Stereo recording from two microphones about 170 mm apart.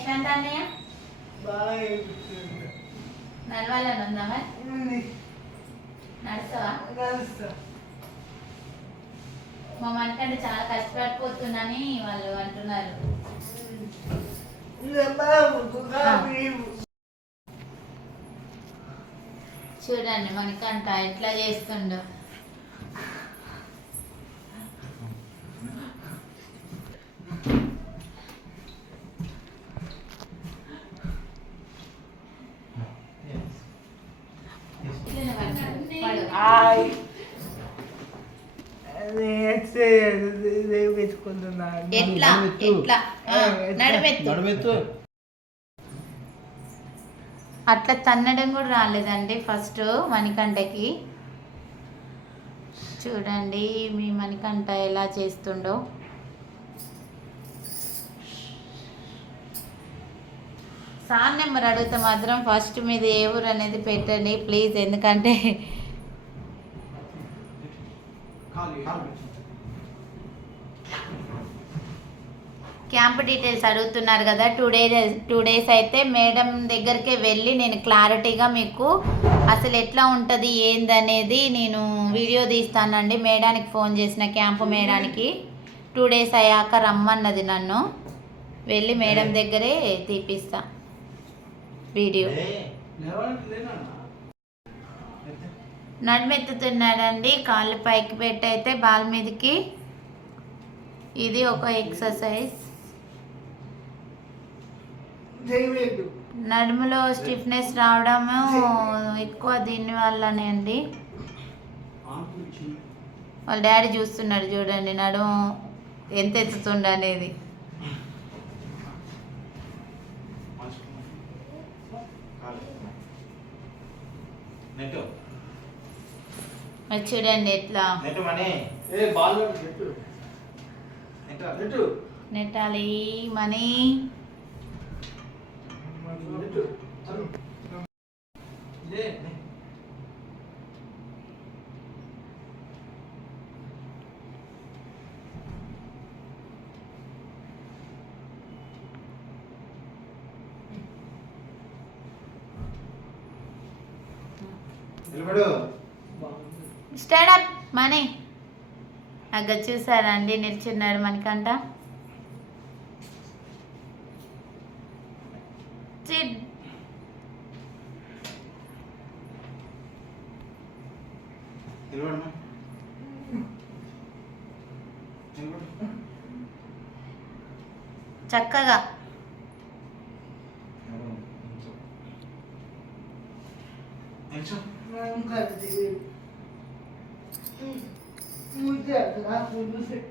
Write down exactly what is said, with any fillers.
శాంతాన్నయ్య bye నడవాలని ఉందా మరి నడుస్తావా నడుస్తా మా మనకంటే చాలా కష్టపడిపోతున్నాని వాళ్ళు అంటున్నారు చూడండి మనకంట ఎట్లా చేస్తుండో ఎట్లా ఎట్లా నడుమెత్తు అట్లా తన్నడం కూడా రాలేదండి ఫస్ట్ మణికంఠకి. చూడండి మీ మణికంఠ ఎలా చేస్తుండో. సార్ నెంబర్ అడిగితే మాత్రం ఫస్ట్ మీద ఏ ఊరు అనేది పెట్టండి ప్లీజ్, ఎందుకంటే క్యాంప్ డీటెయిల్స్ అడుగుతున్నారు కదా. టూ డేస్ టూ డేస్ అయితే మేడం దగ్గరికి వెళ్ళి నేను క్లారిటీగా మీకు అసలు ఎట్లా ఉంటుంది ఏందనేది నేను వీడియో తీస్తానండి. మేడానికి ఫోన్ చేసిన క్యాంపు మేడానికి టూ డేస్ అయ్యాక రమ్మన్నది నన్ను, వెళ్ళి మేడం దగ్గరే తీపిస్తా వీడియో. నడుమెత్తుతున్నాడండి, కాళ్ళు పైకి పెట్టి అయితే బాల్ మీదకి. ఇది ఒక ఎక్సర్సైజ్. నడుములో స్టిఫ్నెస్ రావడము ఎక్కువ దీని వల్లనే అండి. వాళ్ళ డాడీ చూస్తున్నాడు చూడండి నడుము ఎంత ఎత్తుతుండ అనేది. చూడండి ఎట్లా నెట్టాలి మనీ. Stand up money. అగ్గ చూసారండి నిల్చున్నాడు మనకంట. చక్కగా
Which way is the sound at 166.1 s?
15° right (ahead or behind).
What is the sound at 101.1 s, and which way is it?
A woman's voice, 25° right (ahead or behind).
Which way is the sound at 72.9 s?
20° right (ahead or behind).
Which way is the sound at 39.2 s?
10° left (ahead or behind).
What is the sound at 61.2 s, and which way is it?
A woman's voice, 25° right (ahead or behind).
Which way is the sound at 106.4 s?
20° right (ahead or behind).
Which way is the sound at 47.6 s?
25° right (ahead or behind).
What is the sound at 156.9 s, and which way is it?
A woman's voice, 20° right (ahead or behind).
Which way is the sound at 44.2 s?
40° right (ahead or behind).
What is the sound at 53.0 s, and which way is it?
A woman's voice, 20° right (ahead or behind).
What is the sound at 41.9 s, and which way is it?
A woman's voice, 50° left (ahead or behind).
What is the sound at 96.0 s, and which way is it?
A woman's voice, 20° right (ahead or behind).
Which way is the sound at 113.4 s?
25° right (ahead or behind).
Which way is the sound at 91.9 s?
30° right (ahead or behind).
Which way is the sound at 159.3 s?
15° right (ahead or behind).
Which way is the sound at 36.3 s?
15° left (ahead or behind).